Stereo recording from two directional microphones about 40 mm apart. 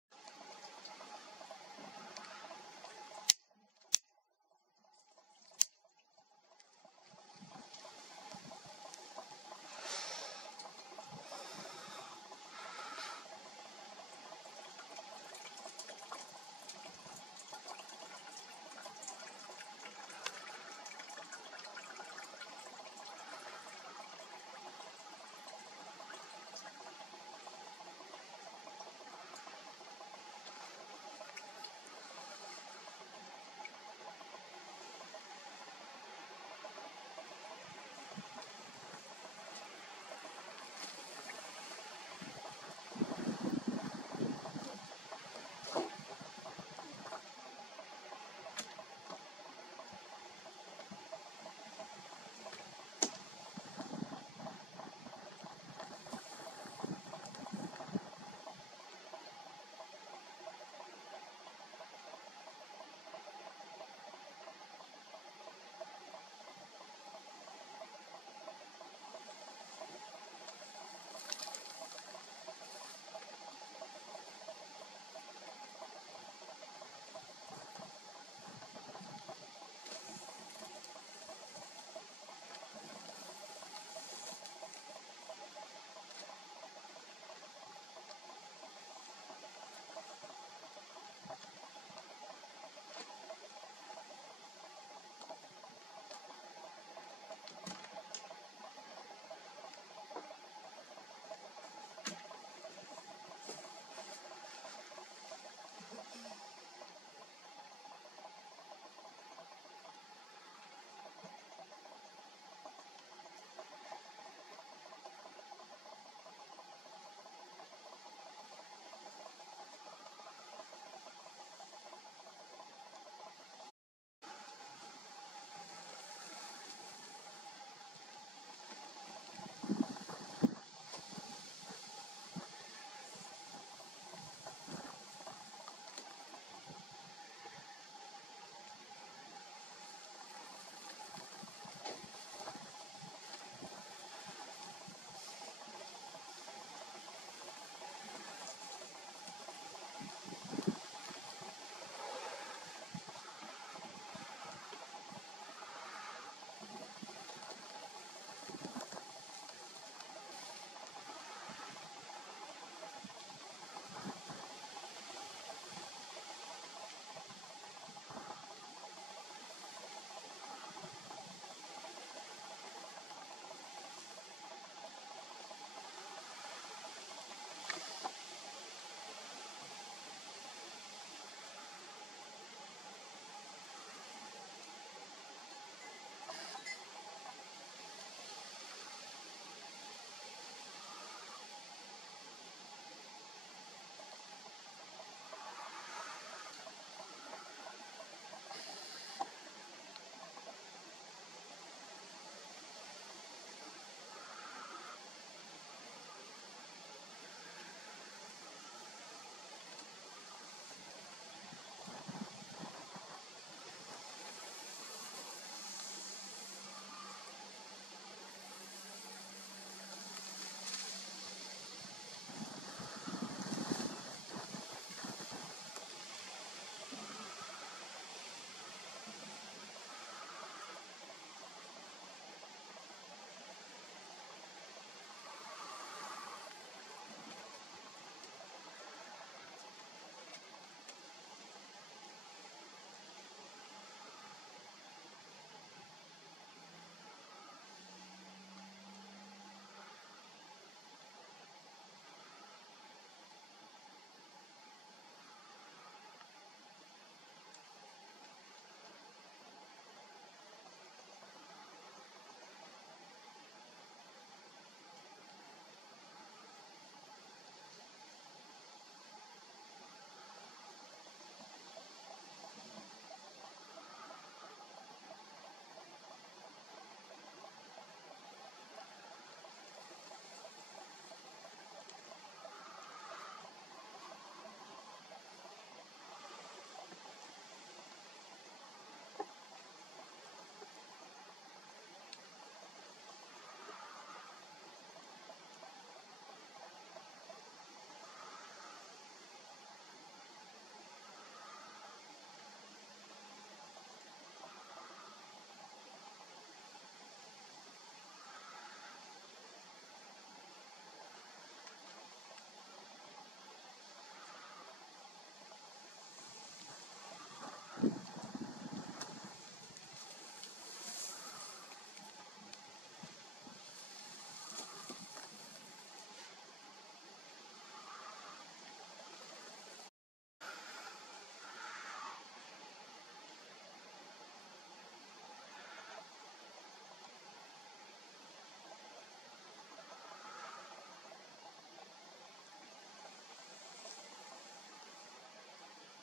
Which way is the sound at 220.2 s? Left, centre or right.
Left.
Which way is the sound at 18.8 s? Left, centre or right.
Left.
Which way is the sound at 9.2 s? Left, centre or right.
Centre.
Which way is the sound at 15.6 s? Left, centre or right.
Left.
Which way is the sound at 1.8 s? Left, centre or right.
Centre.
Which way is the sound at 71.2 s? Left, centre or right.
Left.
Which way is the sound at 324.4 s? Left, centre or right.
Left.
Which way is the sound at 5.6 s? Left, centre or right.
Left.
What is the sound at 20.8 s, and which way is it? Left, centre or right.
Sewing machine, left.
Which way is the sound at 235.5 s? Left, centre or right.
Left.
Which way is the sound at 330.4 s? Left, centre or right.
Centre.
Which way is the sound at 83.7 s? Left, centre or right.
Left.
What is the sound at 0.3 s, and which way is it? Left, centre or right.
Sewing machine, centre.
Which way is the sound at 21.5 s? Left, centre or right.
Left.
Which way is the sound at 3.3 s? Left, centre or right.
Centre.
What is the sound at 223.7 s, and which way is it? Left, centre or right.
Vehicle, left.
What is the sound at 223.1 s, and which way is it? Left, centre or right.
Vehicle, centre.